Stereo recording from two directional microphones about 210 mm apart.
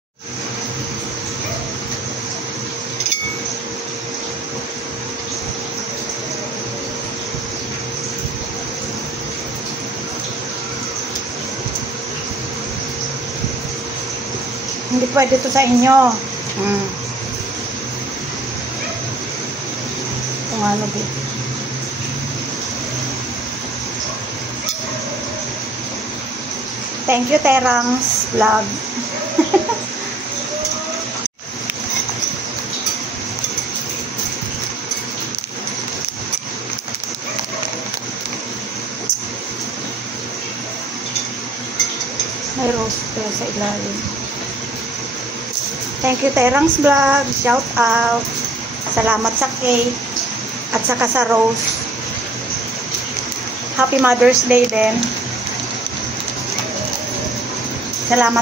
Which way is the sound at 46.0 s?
10° right (ahead or behind).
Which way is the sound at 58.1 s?
5° right (ahead or behind).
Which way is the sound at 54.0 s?
5° right (ahead or behind).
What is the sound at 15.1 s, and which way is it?
A woman's voice, 15° right (ahead or behind).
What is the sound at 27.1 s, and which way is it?
A woman's voice, 10° right (ahead or behind).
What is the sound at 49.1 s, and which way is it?
Speech, 5° right (ahead or behind).